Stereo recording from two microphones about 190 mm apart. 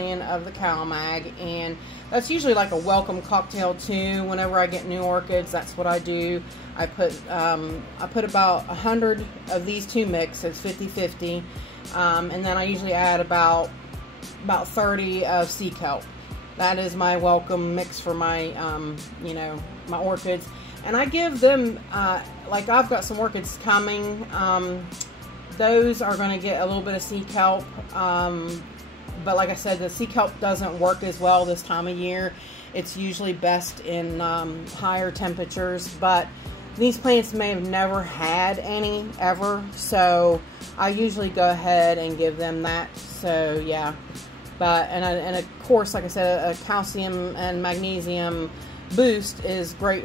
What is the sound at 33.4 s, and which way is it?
A woman's voice, 40° left (ahead or behind).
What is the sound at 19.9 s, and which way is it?
Speech, 30° left (ahead or behind).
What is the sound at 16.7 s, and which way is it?
Speech, 25° left (ahead or behind).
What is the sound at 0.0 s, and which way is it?
Speech, 20° left (ahead or behind).